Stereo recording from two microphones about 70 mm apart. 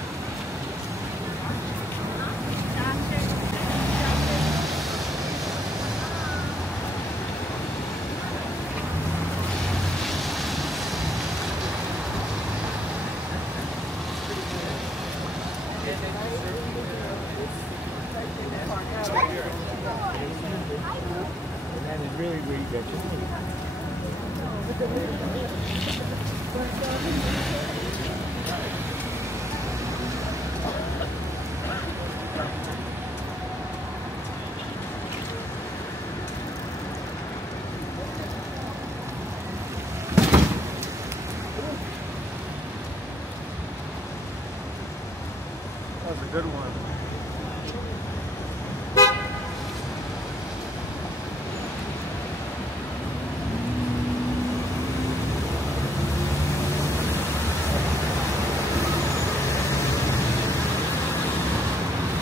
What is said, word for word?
Really, really good. That was a good one.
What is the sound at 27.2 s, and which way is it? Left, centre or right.
Speech, centre.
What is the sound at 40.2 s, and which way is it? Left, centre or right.
Vehicle, right.